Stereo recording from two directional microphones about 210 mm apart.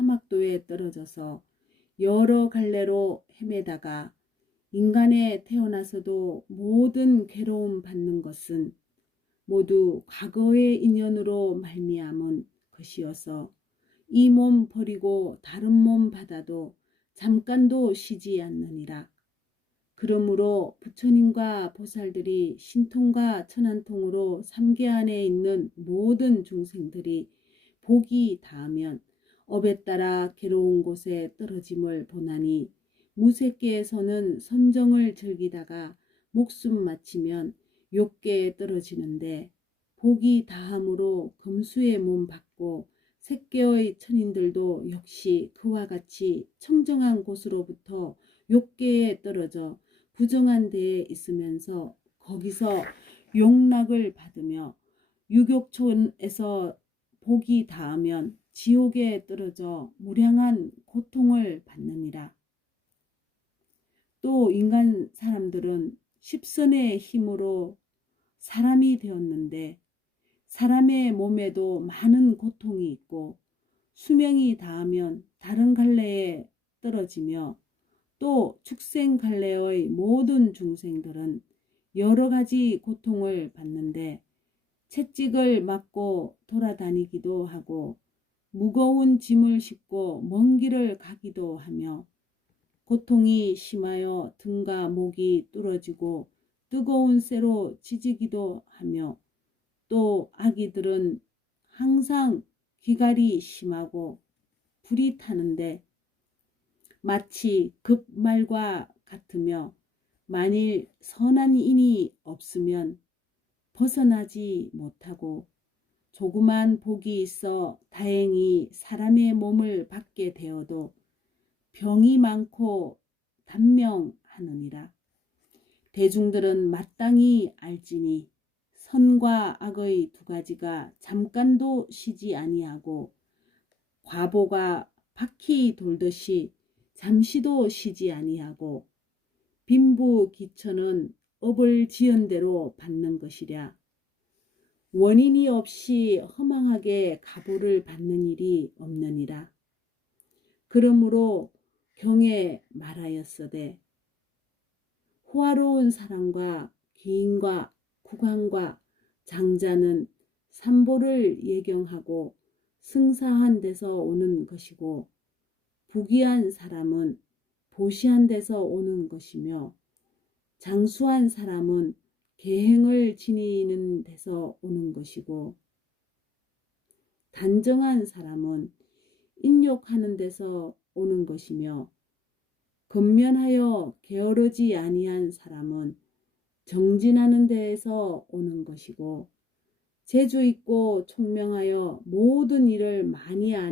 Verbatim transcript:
사막도에 떨어져서 여러 갈래로 헤매다가 인간에 태어나서도 모든 괴로움 받는 것은 모두 과거의 인연으로 말미암은 것이어서 이 몸 버리고 다른 몸 받아도 잠깐도 쉬지 않느니라. 그러므로 부처님과 보살들이 신통과 천한통으로 삼계 안에 있는 모든 중생들이 복이 닿으면 업에 따라 괴로운 곳에 떨어짐을 보나니 무색계에서는 선정을 즐기다가 목숨 마치면 욕계에 떨어지는데 복이 다함으로 금수의 몸 받고 색계의 천인들도 역시 그와 같이 청정한 곳으로부터 욕계에 떨어져 부정한 데에 있으면서 거기서 욕락을 받으며 유욕촌에서 복이 닿으면 지옥에 떨어져 무량한 고통을 받느니라. 또 인간 사람들은 십선의 힘으로 사람이 되었는데 사람의 몸에도 많은 고통이 있고 수명이 닿으면 다른 갈래에 떨어지며 또 축생 갈래의 모든 중생들은 여러 가지 고통을 받는데 채찍을 맞고 돌아다니기도 하고 무거운 짐을 싣고 먼 길을 가기도 하며 고통이 심하여 등과 목이 뚫어지고 뜨거운 쇠로 찢기도 하며 또 아기들은 항상 귀갈이 심하고 불이 타는데 마치 급말과 같으며 만일 선한 인이 없으면 벗어나지 못하고 조그만 복이 있어 다행히 사람의 몸을 받게 되어도 병이 많고 단명하느니라. 대중들은 마땅히 알지니 선과 악의 두 가지가 잠깐도 쉬지 아니하고 과보가 바퀴 돌듯이 잠시도 쉬지 아니하고 빈부귀천은 업을 지은 대로 받는 것이랴. 원인이 없이 허망하게 가보를 받는 일이 없느니라. 그러므로 경에 말하였으되 호화로운 사람과 기인과 국왕과 장자는 삼보를 예경하고 승사한 데서 오는 것이고 부귀한 사람은 보시한 데서 오는 것이며 장수한 사람은 계행을 지니는 데서 오는 것이고 단정한 사람은 인욕하는 데서 오는 것이며 근면하여 게으르지 아니한 사람은 정진하는 데에서 오는 것이고 재주 있고 총명하여 모든 일을 많이 아는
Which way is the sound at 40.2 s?
55° left (ahead or behind).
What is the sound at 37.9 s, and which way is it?
Speech, 55° left (ahead or behind).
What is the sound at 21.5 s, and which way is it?
Speech, 55° left (ahead or behind).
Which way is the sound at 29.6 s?
55° left (ahead or behind).